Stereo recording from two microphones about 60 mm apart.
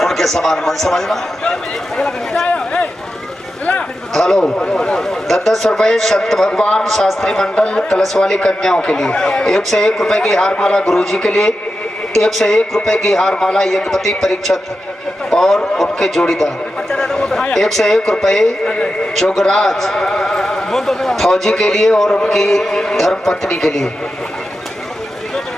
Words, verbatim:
उनके समान मन समझना। हेलो, दस दस रुपए संत भगवान शास्त्री मंडल कलश वाली कन्याओं के लिए, एक से एक रुपए की हार माला गुरुजी के लिए, एक से एक रुपए की हार माला यज्ञपति परीक्षित और उनके जोड़ीदार, एक से एक रुपए जोगराज फौजी के लिए और उनकी धर्मपत्नी के लिए।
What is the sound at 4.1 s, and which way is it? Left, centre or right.
A man's voice, centre.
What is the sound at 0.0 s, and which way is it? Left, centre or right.
A man's voice, centre.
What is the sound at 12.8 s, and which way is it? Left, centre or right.
A man's voice, centre.